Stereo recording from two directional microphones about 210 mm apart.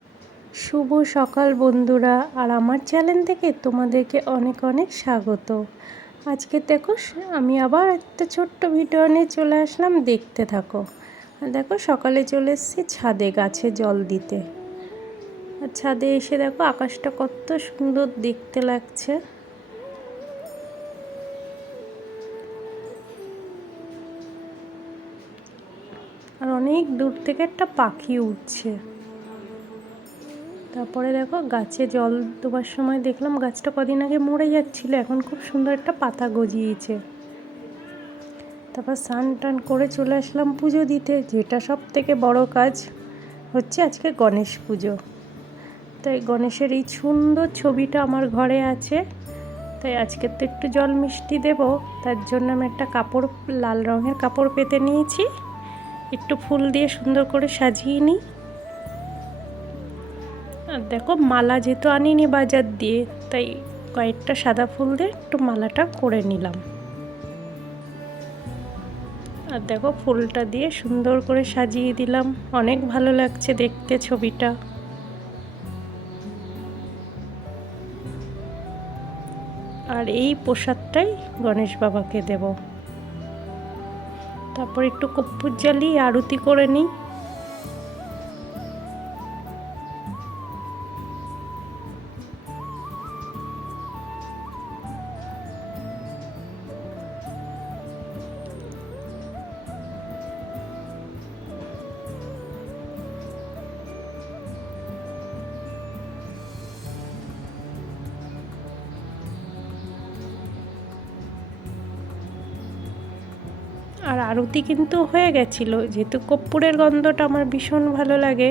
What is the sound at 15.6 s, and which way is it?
Speech, 15° right (ahead or behind).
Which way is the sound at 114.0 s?
10° right (ahead or behind).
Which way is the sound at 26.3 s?
10° right (ahead or behind).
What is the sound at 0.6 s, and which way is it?
Speech, 15° right (ahead or behind).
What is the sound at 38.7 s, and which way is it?
A woman's voice, 15° right (ahead or behind).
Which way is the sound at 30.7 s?
10° right (ahead or behind).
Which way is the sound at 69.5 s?
5° right (ahead or behind).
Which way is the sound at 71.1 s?
5° right (ahead or behind).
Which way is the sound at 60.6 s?
5° right (ahead or behind).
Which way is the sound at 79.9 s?
5° right (ahead or behind).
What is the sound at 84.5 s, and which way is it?
A woman's voice, 5° right (ahead or behind).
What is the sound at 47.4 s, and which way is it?
A woman's voice, 10° right (ahead or behind).